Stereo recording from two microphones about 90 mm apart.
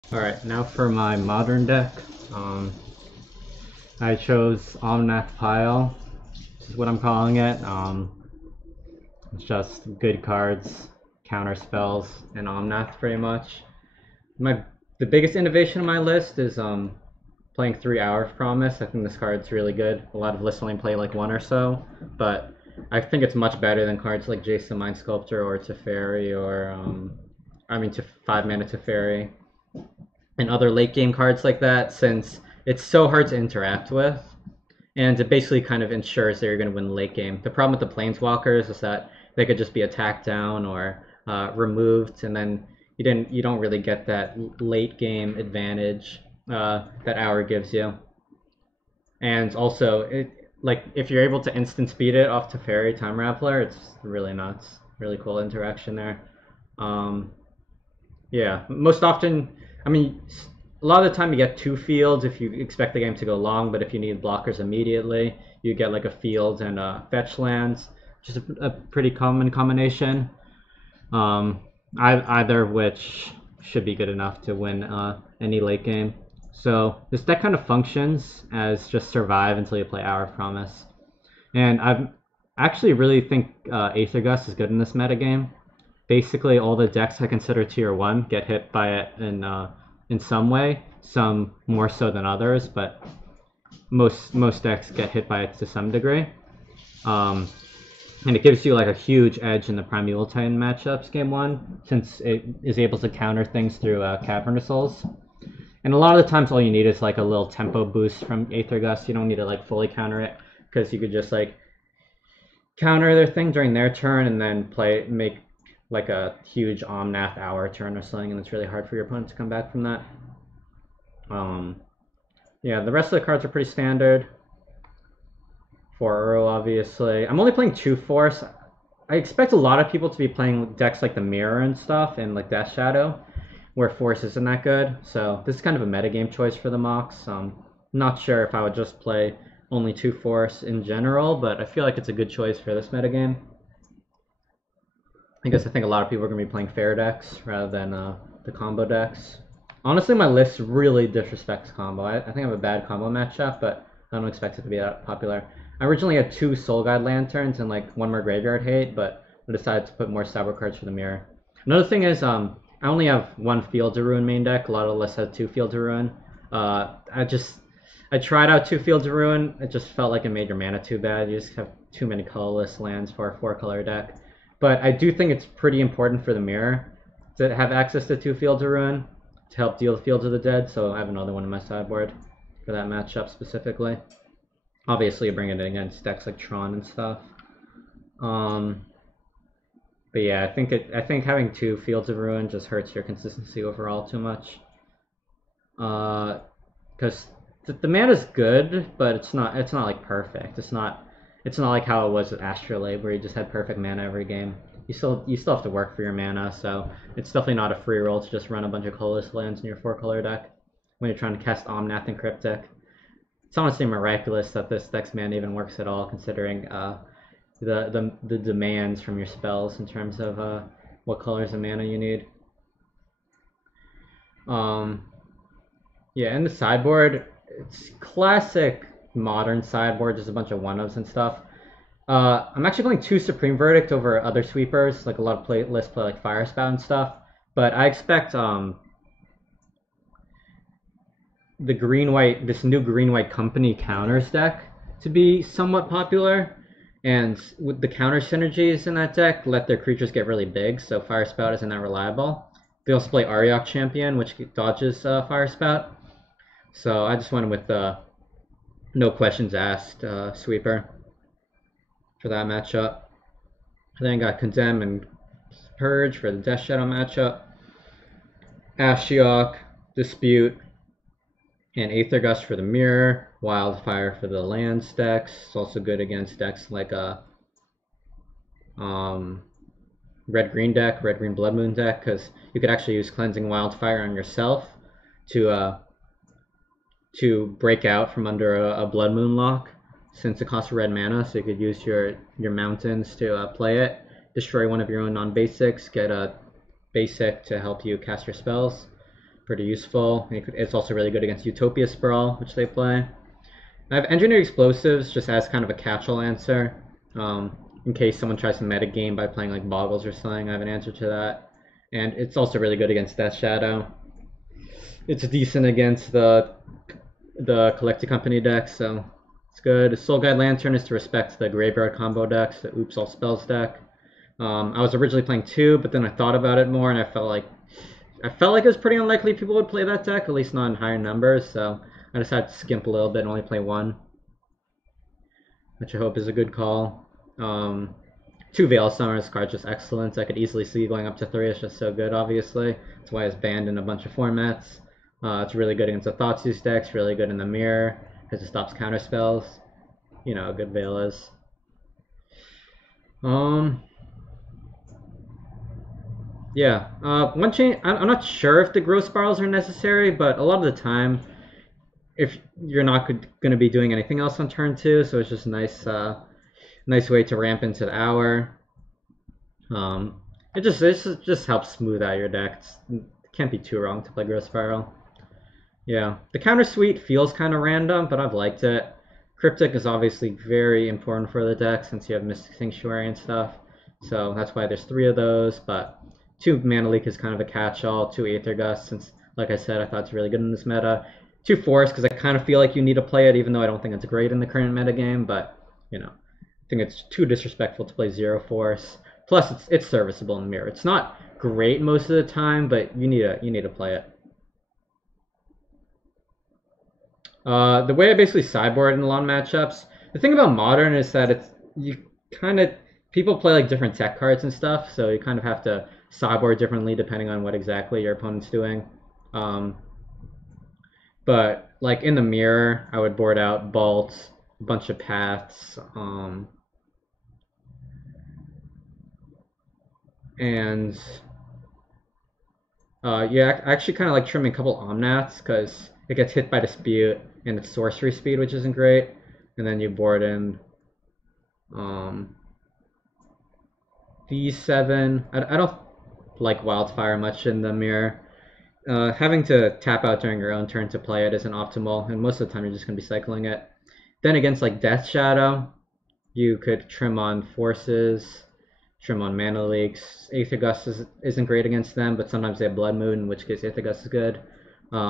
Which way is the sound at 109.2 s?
35° right (ahead or behind).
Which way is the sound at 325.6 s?
10° right (ahead or behind).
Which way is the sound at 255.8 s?
15° right (ahead or behind).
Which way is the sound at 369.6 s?
5° right (ahead or behind).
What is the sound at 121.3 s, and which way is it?
Speech, 25° right (ahead or behind).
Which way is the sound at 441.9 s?
10° right (ahead or behind).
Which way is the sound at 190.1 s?
25° right (ahead or behind).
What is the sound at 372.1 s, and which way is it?
Speech, 10° right (ahead or behind).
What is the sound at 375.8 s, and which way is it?
Speech, 10° right (ahead or behind).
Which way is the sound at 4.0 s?
20° right (ahead or behind).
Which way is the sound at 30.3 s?
10° right (ahead or behind).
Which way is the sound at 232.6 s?
15° right (ahead or behind).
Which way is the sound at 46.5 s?
10° right (ahead or behind).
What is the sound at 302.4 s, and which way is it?
Speech, 10° right (ahead or behind).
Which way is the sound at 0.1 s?
Centre (ahead or behind).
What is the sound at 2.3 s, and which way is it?
Speech, centre (ahead or behind).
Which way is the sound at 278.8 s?
10° right (ahead or behind).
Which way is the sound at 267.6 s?
10° right (ahead or behind).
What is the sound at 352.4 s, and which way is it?
Snort, 10° right (ahead or behind).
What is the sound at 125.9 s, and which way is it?
Speech, 25° right (ahead or behind).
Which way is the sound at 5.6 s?
Centre (ahead or behind).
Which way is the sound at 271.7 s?
10° right (ahead or behind).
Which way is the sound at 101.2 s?
30° right (ahead or behind).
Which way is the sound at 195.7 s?
20° right (ahead or behind).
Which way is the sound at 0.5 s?
15° right (ahead or behind).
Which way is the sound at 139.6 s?
15° right (ahead or behind).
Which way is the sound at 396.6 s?
10° right (ahead or behind).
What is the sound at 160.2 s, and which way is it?
Speech, 20° right (ahead or behind).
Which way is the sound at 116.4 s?
20° right (ahead or behind).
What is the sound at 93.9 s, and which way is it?
Speech, 15° right (ahead or behind).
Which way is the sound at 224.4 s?
20° right (ahead or behind).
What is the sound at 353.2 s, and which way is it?
Speech, 10° right (ahead or behind).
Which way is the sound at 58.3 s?
15° right (ahead or behind).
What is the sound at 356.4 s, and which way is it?
Speech, 10° right (ahead or behind).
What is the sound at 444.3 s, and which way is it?
Speech, 10° right (ahead or behind).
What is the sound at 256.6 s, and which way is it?
Speech, 10° right (ahead or behind).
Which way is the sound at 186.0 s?
20° right (ahead or behind).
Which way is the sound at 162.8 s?
15° right (ahead or behind).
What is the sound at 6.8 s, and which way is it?
Speech, 15° right (ahead or behind).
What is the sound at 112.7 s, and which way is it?
Speech, 15° right (ahead or behind).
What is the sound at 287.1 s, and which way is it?
Speech, 10° right (ahead or behind).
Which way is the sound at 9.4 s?
15° right (ahead or behind).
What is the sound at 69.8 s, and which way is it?
Speech, 15° right (ahead or behind).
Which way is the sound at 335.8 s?
10° right (ahead or behind).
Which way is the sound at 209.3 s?
20° right (ahead or behind).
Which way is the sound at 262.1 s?
5° right (ahead or behind).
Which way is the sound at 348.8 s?
10° right (ahead or behind).